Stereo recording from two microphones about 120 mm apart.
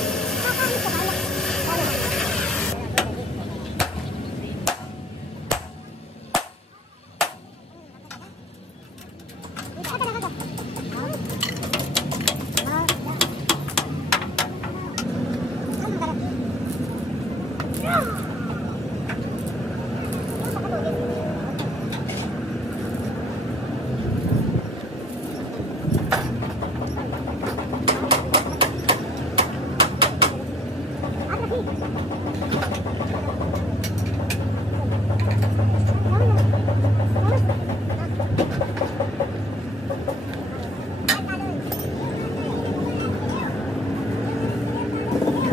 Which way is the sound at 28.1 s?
50° right (ahead or behind).